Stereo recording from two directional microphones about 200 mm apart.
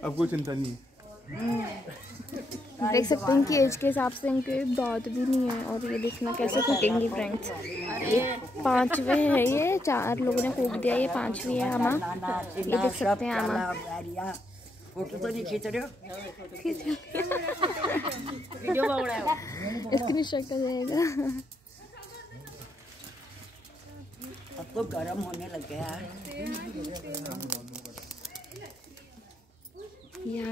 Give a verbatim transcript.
अब कोई चिंता नहीं है। देख सकते हैं कि एज के हिसाब से इनके दांत भी नहीं है और ये देखना कैसे फूटेंगी फ्रेंड्स। ये पांचवे है, ये चार लोगों ने फूक दिया, ये पांचवी है आमा। ये देख सकते हैं आमा फोटो तो नहीं खींच रहे हो, वीडियो बना रहे हो, स्क्रीनशॉट कर जाएगा। अब तो गर्म होने लग गया है।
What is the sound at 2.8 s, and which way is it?
A woman's voice, 15° left (ahead or behind).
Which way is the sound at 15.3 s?
Centre (ahead or behind).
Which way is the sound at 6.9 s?
5° left (ahead or behind).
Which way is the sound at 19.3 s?
15° left (ahead or behind).